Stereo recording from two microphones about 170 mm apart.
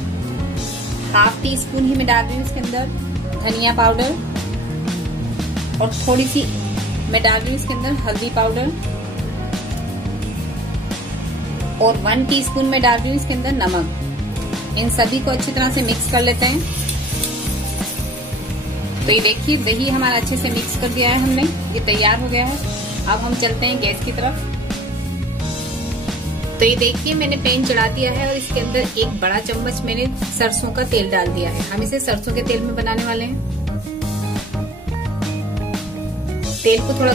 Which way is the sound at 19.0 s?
30° right (ahead or behind).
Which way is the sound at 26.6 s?
55° right (ahead or behind).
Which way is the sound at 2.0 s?
35° right (ahead or behind).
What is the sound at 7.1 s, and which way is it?
Speech, 25° right (ahead or behind).